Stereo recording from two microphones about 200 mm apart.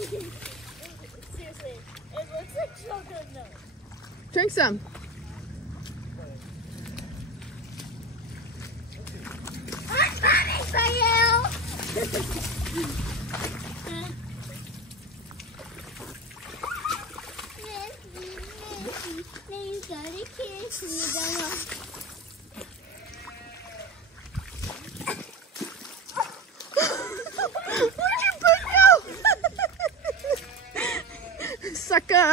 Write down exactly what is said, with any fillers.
Seriously, it looks like chocolate milk. Drink some. I'm coming for you! Then you gotta kiss me, Donna. Where'd you put it? Sucker!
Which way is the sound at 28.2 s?
15° left (ahead or behind).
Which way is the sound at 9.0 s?
10° left (ahead or behind).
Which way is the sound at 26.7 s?
15° left (ahead or behind).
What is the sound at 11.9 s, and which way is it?
Speech, 15° left (ahead or behind).